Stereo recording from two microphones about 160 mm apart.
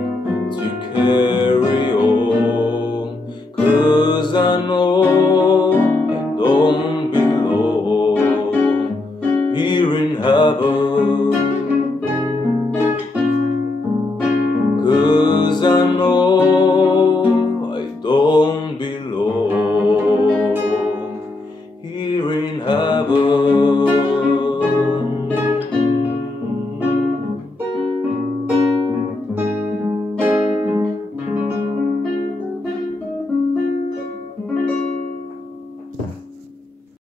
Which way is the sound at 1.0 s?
30° left (ahead or behind).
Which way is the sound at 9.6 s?
30° left (ahead or behind).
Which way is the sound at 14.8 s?
25° left (ahead or behind).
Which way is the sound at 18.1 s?
30° left (ahead or behind).